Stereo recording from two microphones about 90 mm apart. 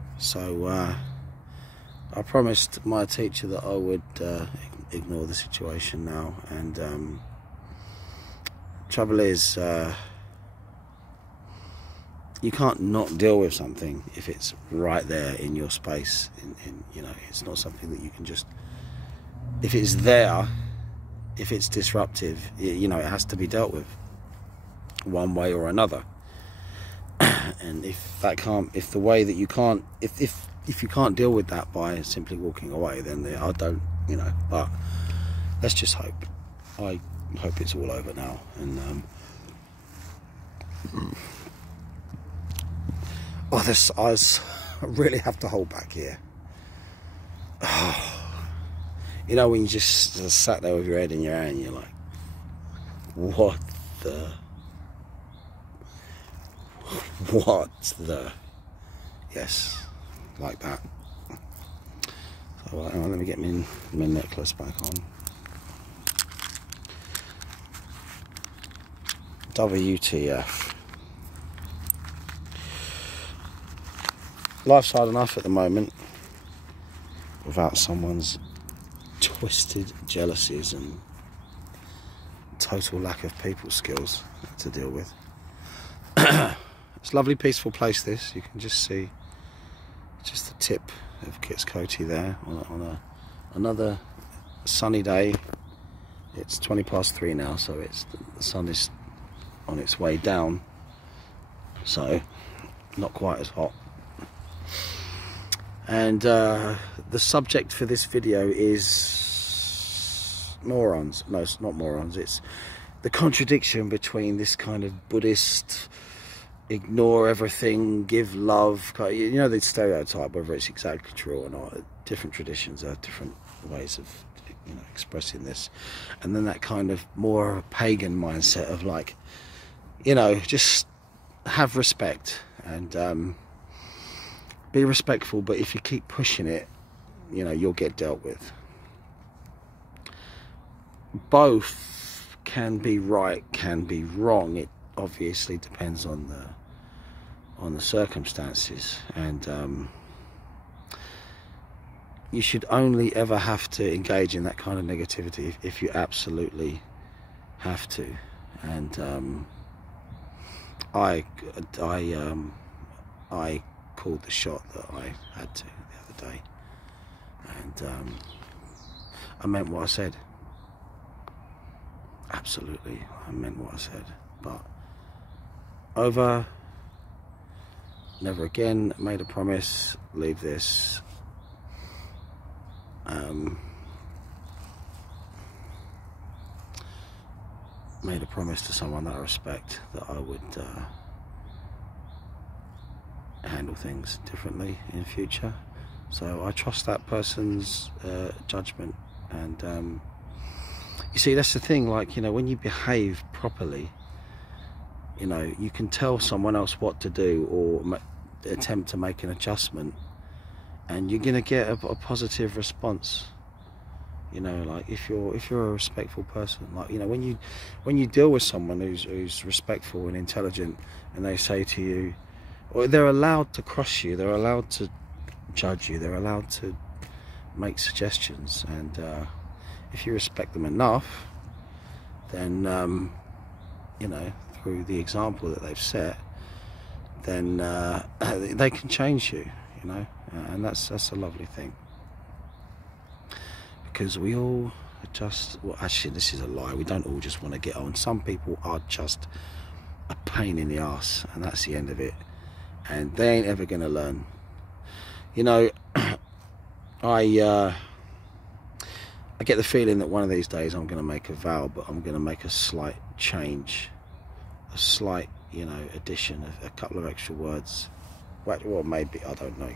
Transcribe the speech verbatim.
So uh, I promised my teacher that I would uh, ignore the situation now, and um, trouble is uh, you can't not deal with something if it's right there in your space. In, in, you know, it's not something that you can just, if it's there, if it's disruptive, it, you know, it has to be dealt with one way or another. And if that can't, if the way that you can't, if if if you can't deal with that by simply walking away, then they, I don't, you know. But let's just hope. I hope it's all over now. And um, oh, this I really have to hold back here. Oh, you know, when you just, just sat there with your head in your hand, you're like, what the. What the... Yes, like that. So hang on, let me get my, my necklace back on. W T F. Life's hard enough at the moment without someone's twisted jealousies and total lack of people skills to deal with. It's a lovely, peaceful place, this. You can just see just the tip of Kitts Coty there on, a, on a, another sunny day. It's twenty past three now, so it's the, the sun is on its way down, so not quite as hot. And uh, the subject for this video is morons. No, it's not morons. It's the contradiction between this kind of Buddhist, ignore everything, give love, you know, the stereotype, whether it's exactly true or not. Different traditions have different ways of, you know, expressing this. And then that kind of more pagan mindset of like, you know, just have respect and um, be respectful, but if you keep pushing it, you know, you'll get dealt with. Both can be right, can be wrong. It obviously depends on the on the circumstances, and um, you should only ever have to engage in that kind of negativity if, if you absolutely have to. And um, I I um, I called the shot that I had to the other day, and um, I meant what I said. Absolutely, I meant what I said. But over, never again, made a promise, leave this. Um, made a promise to someone that I respect that I would uh, handle things differently in future. So I trust that person's uh, judgment. And um, you see, that's the thing, like, you know, when you behave properly, you know, you can tell someone else what to do or attempt to make an adjustment, and you're going to get a, a positive response. You know, like if you're if you're a respectful person, like, you know, when you when you deal with someone who's who's respectful and intelligent, and they say to you, or they're allowed to cross you, they're allowed to judge you, they're allowed to make suggestions, and uh, if you respect them enough, then um, you know, through the example that they've set, then uh, they can change you, you know, and that's that's a lovely thing. Because we all just, well, actually this is a lie, we don't all just want to get on. Some people are just a pain in the arse, and that's the end of it, and they ain't ever going to learn. You know, I uh, I get the feeling that one of these days I'm going to make a vow, but I'm going to make a slight change, a slight, you know, addition, a, a couple of extra words. Well, maybe, I don't know.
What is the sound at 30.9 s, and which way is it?
Speech, 15° left (ahead or behind).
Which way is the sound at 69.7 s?
20° left (ahead or behind).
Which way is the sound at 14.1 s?
Centre (ahead or behind).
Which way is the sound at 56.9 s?
5° right (ahead or behind).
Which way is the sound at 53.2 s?
10° left (ahead or behind).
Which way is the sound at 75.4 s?
35° left (ahead or behind).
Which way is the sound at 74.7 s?
55° left (ahead or behind).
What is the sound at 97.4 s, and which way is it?
Speech, 15° left (ahead or behind).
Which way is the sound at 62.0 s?
10° left (ahead or behind).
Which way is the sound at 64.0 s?
50° left (ahead or behind).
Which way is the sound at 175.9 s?
20° left (ahead or behind).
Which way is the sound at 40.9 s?
30° left (ahead or behind).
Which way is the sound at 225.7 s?
25° left (ahead or behind).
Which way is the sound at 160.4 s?
25° left (ahead or behind).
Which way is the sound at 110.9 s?
30° left (ahead or behind).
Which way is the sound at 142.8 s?
20° left (ahead or behind).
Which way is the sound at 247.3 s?
Centre (ahead or behind).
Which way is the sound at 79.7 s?
90° left.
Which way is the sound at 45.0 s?
35° left (ahead or behind).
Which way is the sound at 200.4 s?
30° left (ahead or behind).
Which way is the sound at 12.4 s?
20° left (ahead or behind).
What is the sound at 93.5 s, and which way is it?
Speech, centre (ahead or behind).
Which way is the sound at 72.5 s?
25° left (ahead or behind).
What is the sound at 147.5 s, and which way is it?
Speech, 20° left (ahead or behind).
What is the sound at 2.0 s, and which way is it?
Speech, 20° left (ahead or behind).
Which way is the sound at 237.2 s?
10° left (ahead or behind).